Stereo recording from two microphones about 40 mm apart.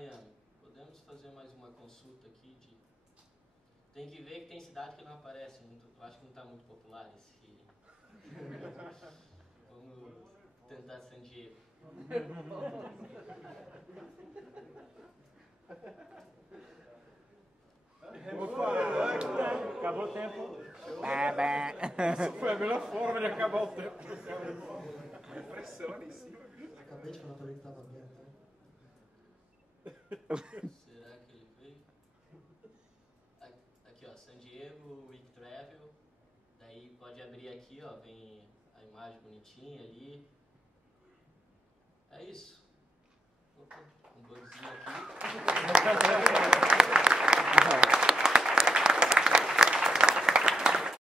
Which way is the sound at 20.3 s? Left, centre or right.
Centre.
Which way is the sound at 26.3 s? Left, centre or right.
Right.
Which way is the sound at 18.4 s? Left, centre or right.
Right.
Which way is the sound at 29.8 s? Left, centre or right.
Right.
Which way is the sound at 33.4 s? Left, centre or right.
Centre.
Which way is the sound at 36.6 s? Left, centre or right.
Centre.